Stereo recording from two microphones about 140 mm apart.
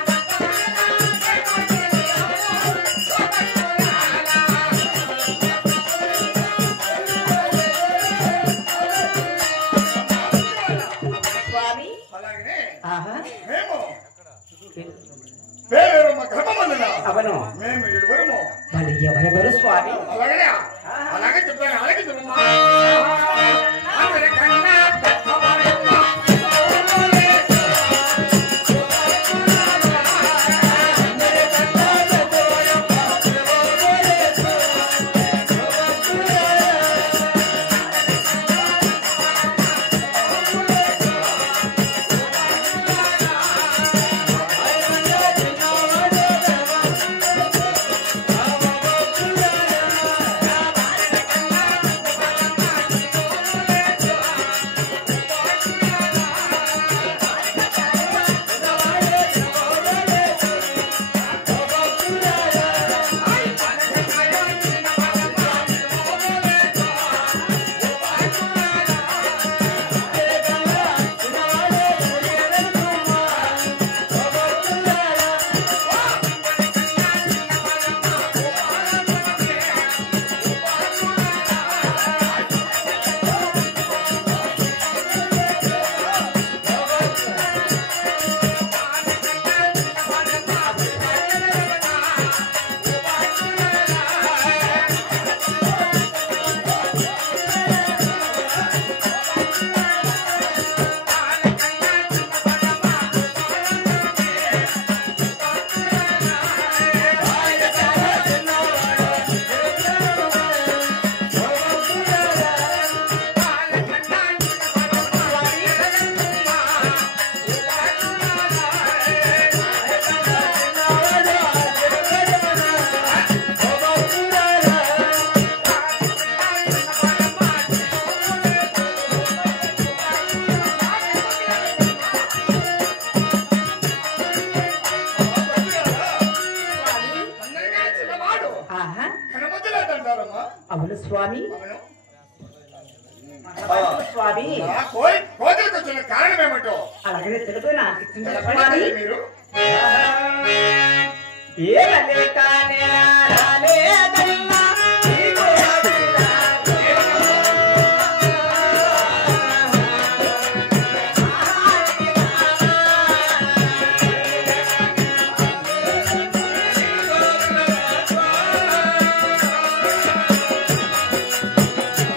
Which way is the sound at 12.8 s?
45° left (ahead or behind).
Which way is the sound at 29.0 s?
45° left (ahead or behind).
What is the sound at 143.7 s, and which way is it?
A man's voice, 35° left (ahead or behind).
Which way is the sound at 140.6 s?
35° left (ahead or behind).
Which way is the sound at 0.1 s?
40° left (ahead or behind).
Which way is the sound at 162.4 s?
45° left (ahead or behind).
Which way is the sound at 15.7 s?
40° left (ahead or behind).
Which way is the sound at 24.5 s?
45° left (ahead or behind).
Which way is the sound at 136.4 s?
40° left (ahead or behind).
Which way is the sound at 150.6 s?
55° left (ahead or behind).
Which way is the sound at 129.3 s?
40° left (ahead or behind).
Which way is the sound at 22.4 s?
40° left (ahead or behind).